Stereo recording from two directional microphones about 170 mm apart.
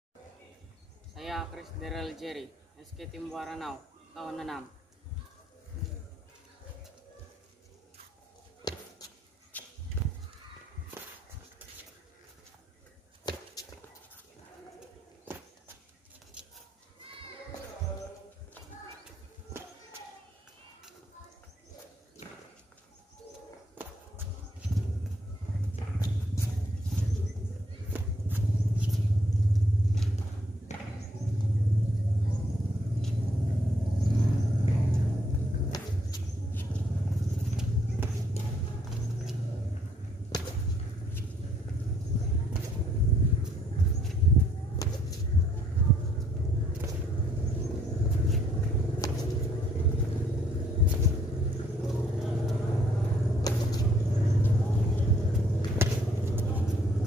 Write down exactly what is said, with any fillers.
Saya Chris Daryl Jerry, S K Tim Waranau, tahun enam.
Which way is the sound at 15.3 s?
15° right (ahead or behind).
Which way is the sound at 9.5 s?
10° left (ahead or behind).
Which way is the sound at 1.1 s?
Centre (ahead or behind).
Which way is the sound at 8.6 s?
25° left (ahead or behind).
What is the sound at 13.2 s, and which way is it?
Walk, 25° left (ahead or behind).